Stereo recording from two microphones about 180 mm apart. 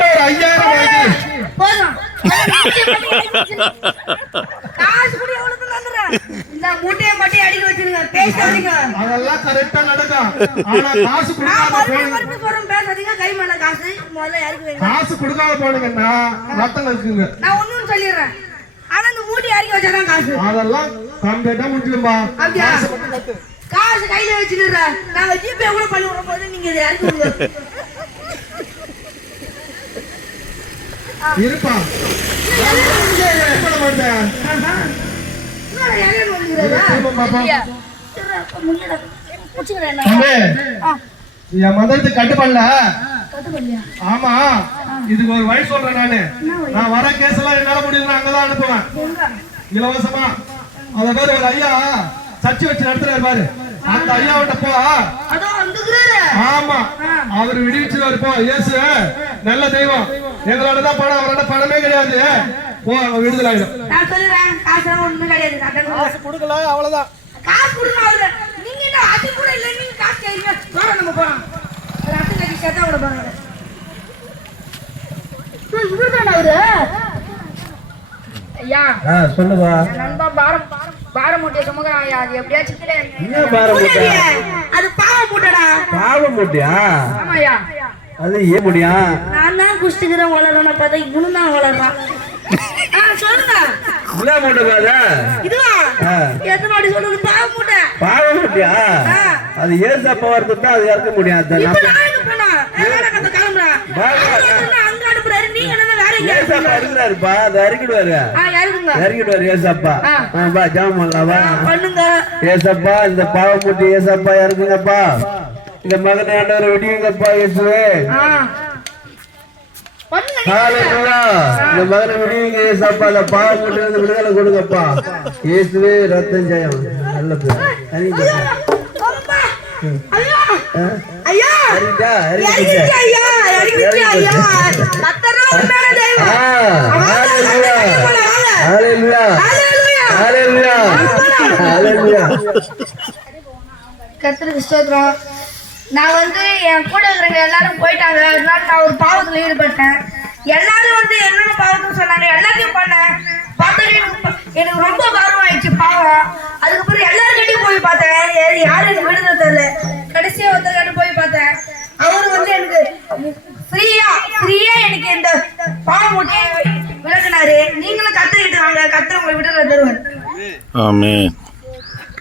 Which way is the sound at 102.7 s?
50° left (ahead or behind).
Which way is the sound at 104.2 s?
55° left (ahead or behind).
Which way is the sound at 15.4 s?
15° left (ahead or behind).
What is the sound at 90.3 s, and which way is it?
A man's voice, 40° left (ahead or behind).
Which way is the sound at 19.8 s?
15° left (ahead or behind).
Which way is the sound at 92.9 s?
30° left (ahead or behind).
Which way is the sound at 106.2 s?
50° left (ahead or behind).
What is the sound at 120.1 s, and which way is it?
A man's voice, 20° left (ahead or behind).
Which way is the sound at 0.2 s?
85° left.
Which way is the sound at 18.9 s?
10° left (ahead or behind).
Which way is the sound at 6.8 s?
50° left (ahead or behind).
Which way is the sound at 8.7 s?
30° left (ahead or behind).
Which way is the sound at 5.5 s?
10° left (ahead or behind).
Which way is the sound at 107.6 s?
45° left (ahead or behind).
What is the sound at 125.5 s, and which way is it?
Speech, 25° left (ahead or behind).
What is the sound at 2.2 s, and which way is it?
Snicker, centre (ahead or behind).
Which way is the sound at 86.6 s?
40° left (ahead or behind).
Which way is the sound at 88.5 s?
Centre (ahead or behind).